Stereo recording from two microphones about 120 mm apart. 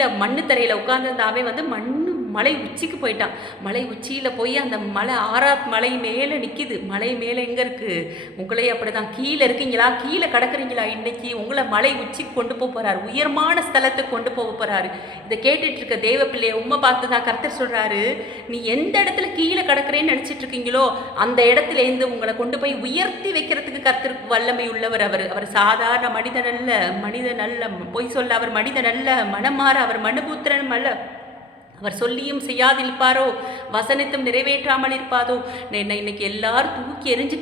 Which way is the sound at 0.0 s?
40° right (ahead or behind).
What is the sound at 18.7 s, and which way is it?
A woman's voice, 40° right (ahead or behind).